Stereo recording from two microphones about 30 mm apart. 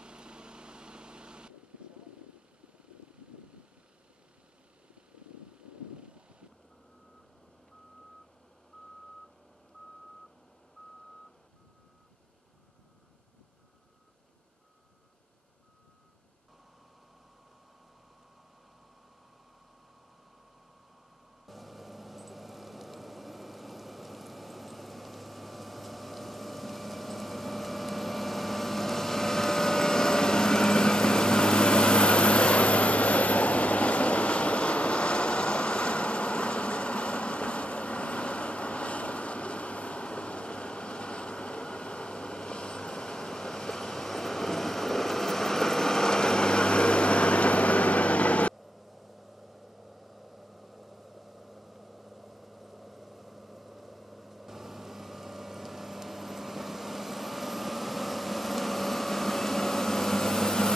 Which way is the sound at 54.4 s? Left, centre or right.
Centre.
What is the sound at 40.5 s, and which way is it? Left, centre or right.
Train, left.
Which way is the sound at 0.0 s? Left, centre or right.
Right.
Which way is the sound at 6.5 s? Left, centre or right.
Centre.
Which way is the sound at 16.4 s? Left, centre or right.
Centre.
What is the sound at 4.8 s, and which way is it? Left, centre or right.
Vehicle, right.